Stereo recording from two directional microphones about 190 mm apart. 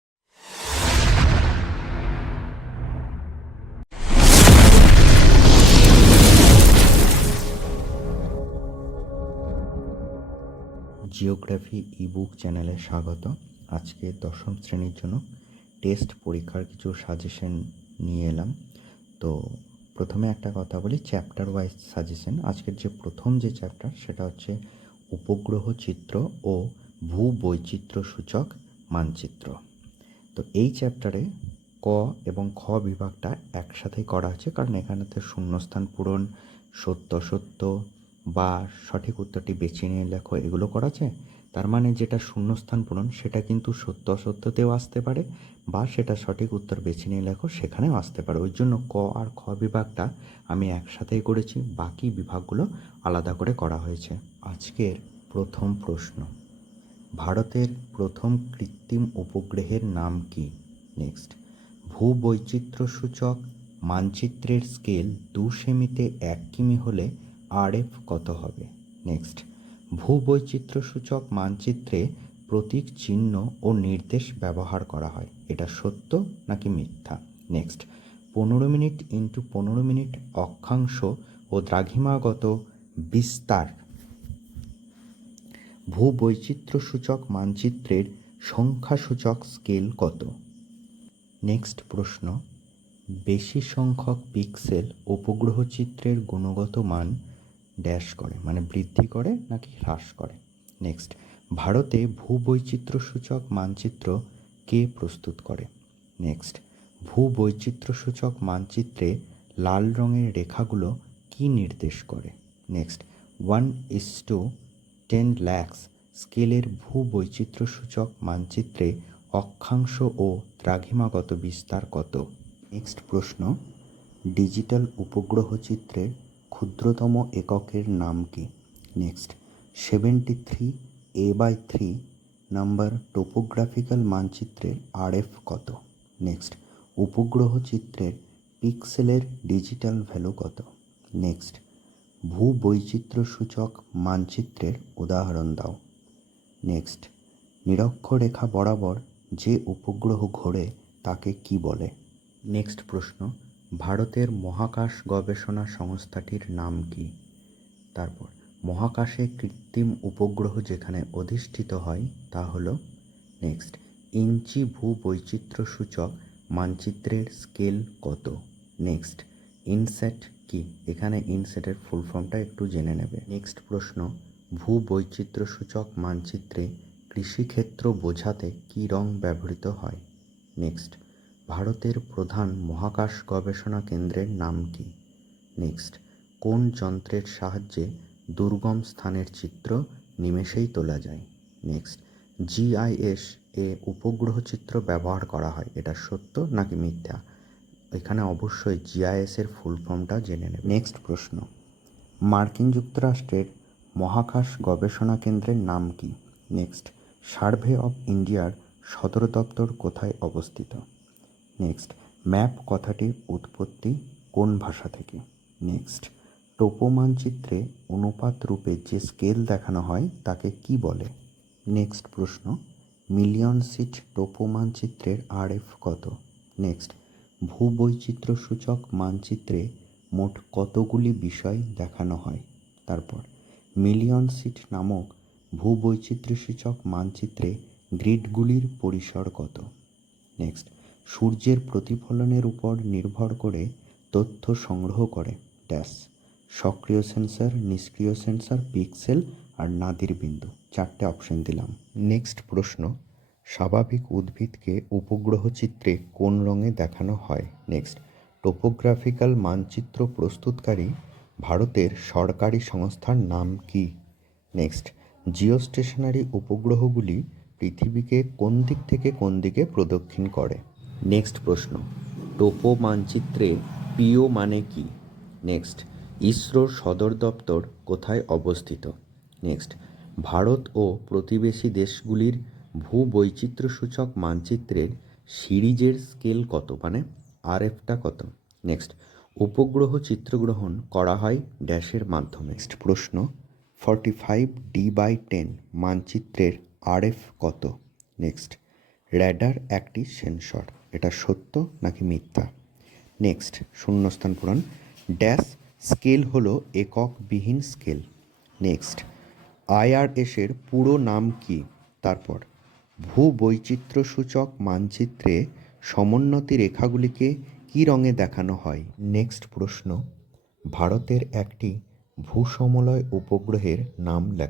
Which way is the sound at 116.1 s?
35° right (ahead or behind).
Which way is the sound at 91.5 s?
35° right (ahead or behind).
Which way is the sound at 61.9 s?
20° right (ahead or behind).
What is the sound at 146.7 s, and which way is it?
Speech, 35° right (ahead or behind).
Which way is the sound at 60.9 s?
25° right (ahead or behind).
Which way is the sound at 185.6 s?
25° right (ahead or behind).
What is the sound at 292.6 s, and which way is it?
Speech, 40° right (ahead or behind).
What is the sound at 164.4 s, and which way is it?
Speech, 20° right (ahead or behind).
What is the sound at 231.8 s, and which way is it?
Speech, 30° right (ahead or behind).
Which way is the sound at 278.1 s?
25° right (ahead or behind).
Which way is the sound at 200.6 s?
35° right (ahead or behind).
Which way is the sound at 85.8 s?
25° right (ahead or behind).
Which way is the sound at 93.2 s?
30° right (ahead or behind).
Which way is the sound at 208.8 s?
25° right (ahead or behind).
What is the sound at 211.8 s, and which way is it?
Speech, 25° right (ahead or behind).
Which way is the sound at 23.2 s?
25° right (ahead or behind).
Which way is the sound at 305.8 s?
40° right (ahead or behind).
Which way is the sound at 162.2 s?
25° right (ahead or behind).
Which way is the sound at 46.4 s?
30° right (ahead or behind).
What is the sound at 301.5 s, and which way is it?
Speech, 40° right (ahead or behind).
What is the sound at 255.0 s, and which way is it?
Speech, 35° right (ahead or behind).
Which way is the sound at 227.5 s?
20° right (ahead or behind).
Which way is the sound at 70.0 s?
30° right (ahead or behind).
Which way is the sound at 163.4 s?
25° right (ahead or behind).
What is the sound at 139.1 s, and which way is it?
Speech, 30° right (ahead or behind).